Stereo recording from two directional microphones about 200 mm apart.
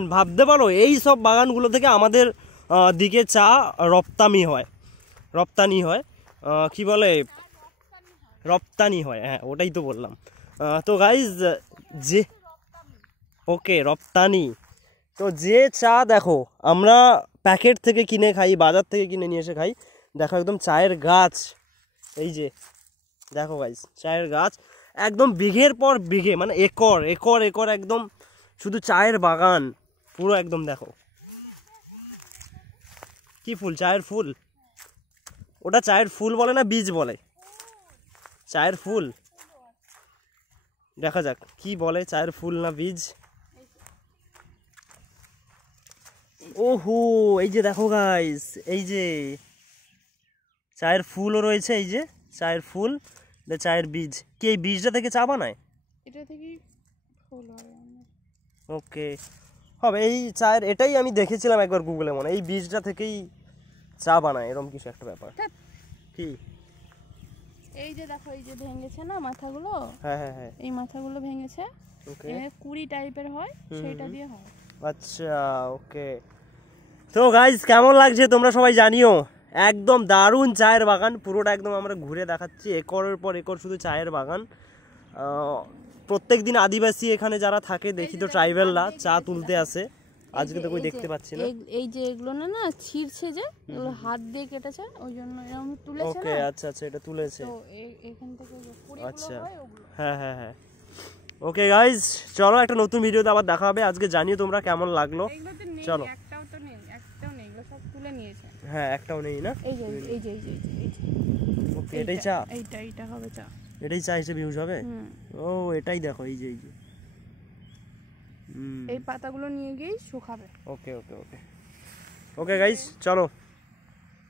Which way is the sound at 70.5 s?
25° left (ahead or behind).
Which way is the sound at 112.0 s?
10° left (ahead or behind).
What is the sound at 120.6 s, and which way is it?
Speech, 10° left (ahead or behind).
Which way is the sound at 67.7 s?
40° left (ahead or behind).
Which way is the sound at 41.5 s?
25° left (ahead or behind).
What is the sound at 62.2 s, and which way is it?
Speech, 15° left (ahead or behind).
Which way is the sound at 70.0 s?
15° left (ahead or behind).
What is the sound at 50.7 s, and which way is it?
Speech, 15° left (ahead or behind).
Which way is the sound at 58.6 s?
15° left (ahead or behind).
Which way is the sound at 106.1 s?
55° right (ahead or behind).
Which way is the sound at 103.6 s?
20° left (ahead or behind).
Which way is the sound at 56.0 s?
35° left (ahead or behind).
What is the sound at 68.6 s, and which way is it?
A man's voice, 30° left (ahead or behind).